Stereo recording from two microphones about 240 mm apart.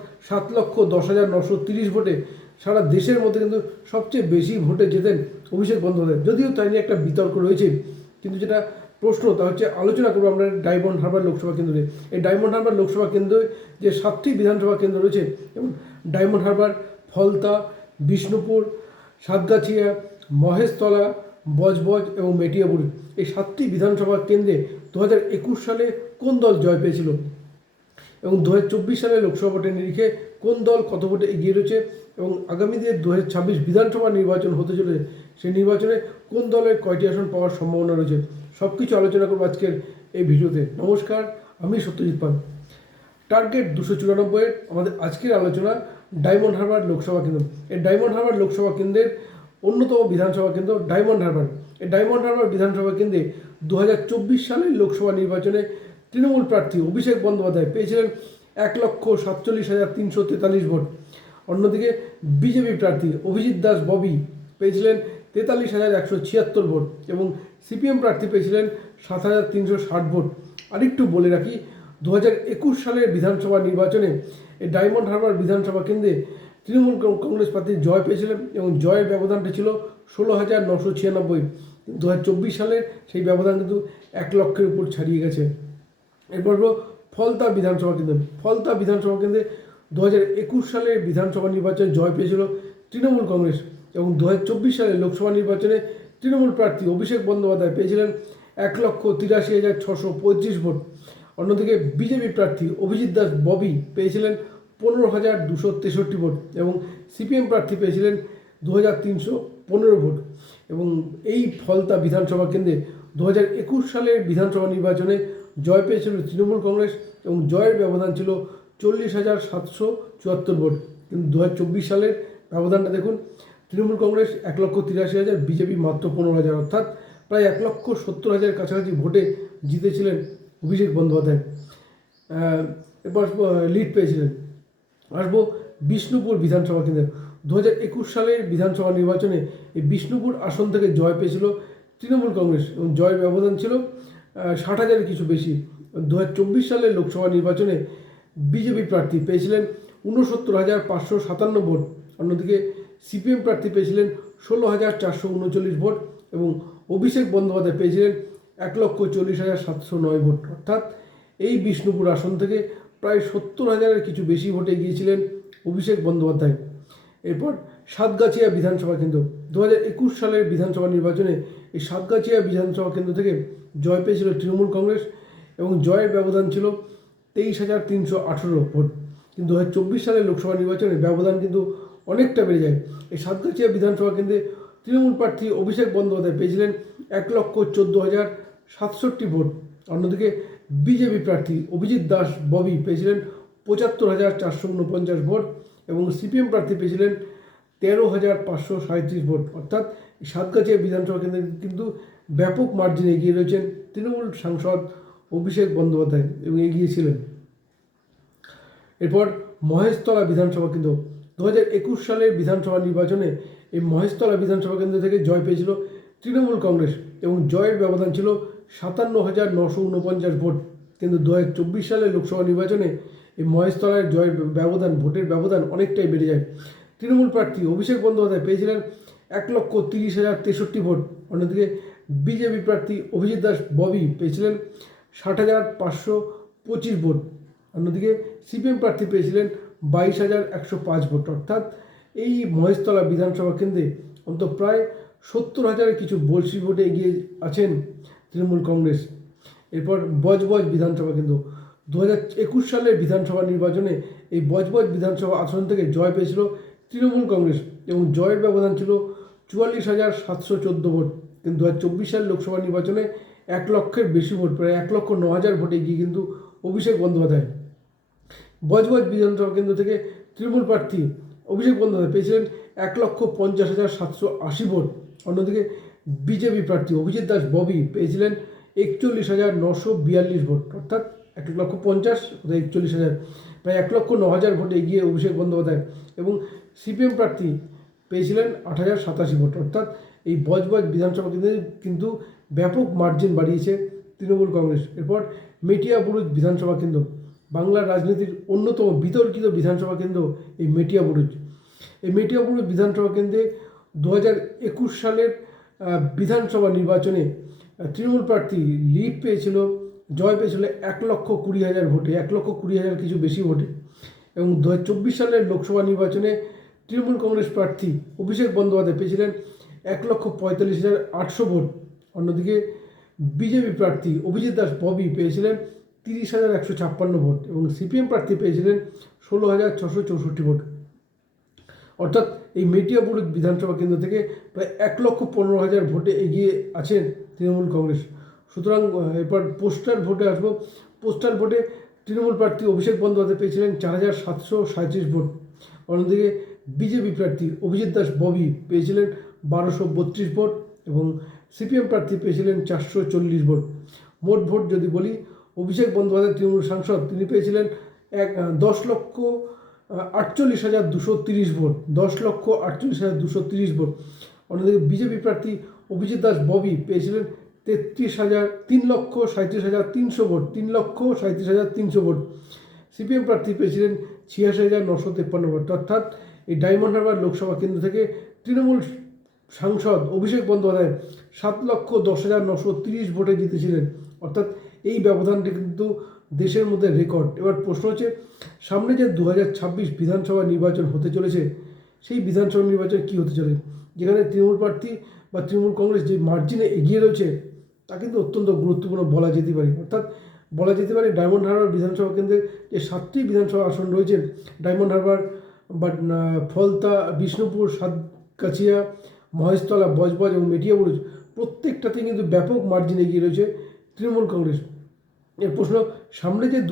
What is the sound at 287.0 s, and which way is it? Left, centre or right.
Speech, centre.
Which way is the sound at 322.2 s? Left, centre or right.
Right.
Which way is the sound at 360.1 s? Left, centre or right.
Right.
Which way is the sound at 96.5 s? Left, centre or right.
Right.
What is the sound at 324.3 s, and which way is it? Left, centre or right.
A man's voice, right.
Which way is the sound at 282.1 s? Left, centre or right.
Right.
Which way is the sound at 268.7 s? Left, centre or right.
Right.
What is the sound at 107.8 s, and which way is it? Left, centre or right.
Speech, right.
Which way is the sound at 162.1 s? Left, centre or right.
Right.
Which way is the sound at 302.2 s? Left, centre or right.
Right.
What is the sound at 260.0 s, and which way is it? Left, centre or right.
A man's voice, right.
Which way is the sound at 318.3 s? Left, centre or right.
Right.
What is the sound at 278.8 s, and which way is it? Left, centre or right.
A man's voice, right.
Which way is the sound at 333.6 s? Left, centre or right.
Right.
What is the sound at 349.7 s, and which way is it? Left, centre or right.
A man's voice, right.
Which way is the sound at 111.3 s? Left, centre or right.
Right.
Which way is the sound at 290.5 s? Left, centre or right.
Right.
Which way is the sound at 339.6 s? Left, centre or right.
Right.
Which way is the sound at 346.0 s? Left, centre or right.
Right.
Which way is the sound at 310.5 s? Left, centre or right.
Centre.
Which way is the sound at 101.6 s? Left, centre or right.
Right.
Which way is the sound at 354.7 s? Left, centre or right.
Centre.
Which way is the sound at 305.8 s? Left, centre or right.
Right.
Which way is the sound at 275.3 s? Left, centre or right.
Centre.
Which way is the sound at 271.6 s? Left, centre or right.
Centre.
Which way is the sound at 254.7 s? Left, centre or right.
Right.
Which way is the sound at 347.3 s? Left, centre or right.
Right.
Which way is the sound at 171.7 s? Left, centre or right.
Right.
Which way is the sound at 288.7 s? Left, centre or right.
Right.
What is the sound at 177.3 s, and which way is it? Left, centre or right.
A man's voice, right.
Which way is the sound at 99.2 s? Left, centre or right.
Right.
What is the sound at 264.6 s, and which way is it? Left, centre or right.
A man's voice, right.